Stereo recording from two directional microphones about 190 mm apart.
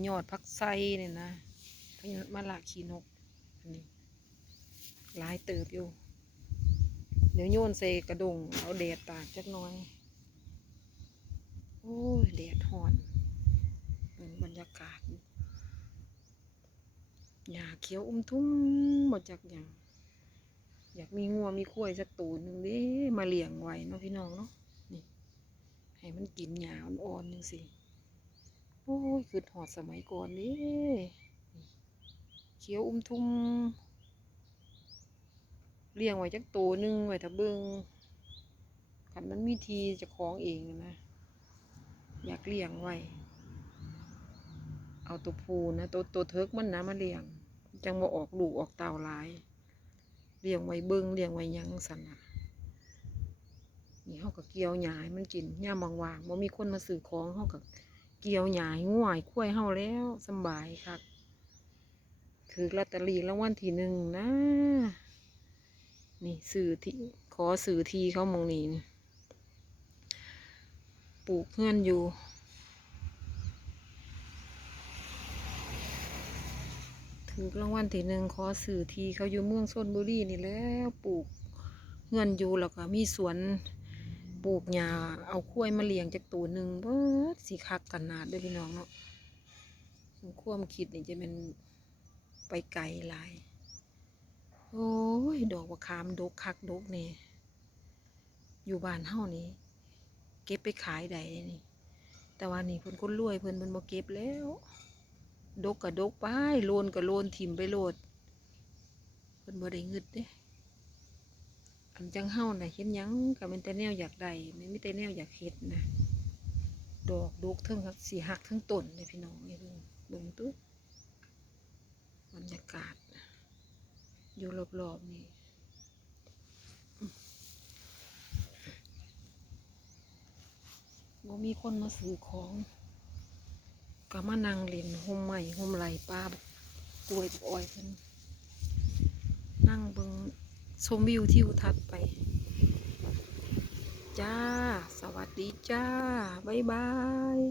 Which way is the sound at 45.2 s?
20° right (ahead or behind).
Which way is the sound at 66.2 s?
5° right (ahead or behind).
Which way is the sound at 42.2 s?
10° right (ahead or behind).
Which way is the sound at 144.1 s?
Centre (ahead or behind).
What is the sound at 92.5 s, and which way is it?
Speech, centre (ahead or behind).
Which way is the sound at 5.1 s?
Centre (ahead or behind).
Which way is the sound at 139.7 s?
Centre (ahead or behind).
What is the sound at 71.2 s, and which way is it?
Speech, centre (ahead or behind).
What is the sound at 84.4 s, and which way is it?
Speech, centre (ahead or behind).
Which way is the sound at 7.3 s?
10° left (ahead or behind).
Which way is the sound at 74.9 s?
35° right (ahead or behind).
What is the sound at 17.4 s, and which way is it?
Speech, centre (ahead or behind).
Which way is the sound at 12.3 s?
5° right (ahead or behind).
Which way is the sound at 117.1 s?
15° right (ahead or behind).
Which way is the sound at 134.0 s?
5° right (ahead or behind).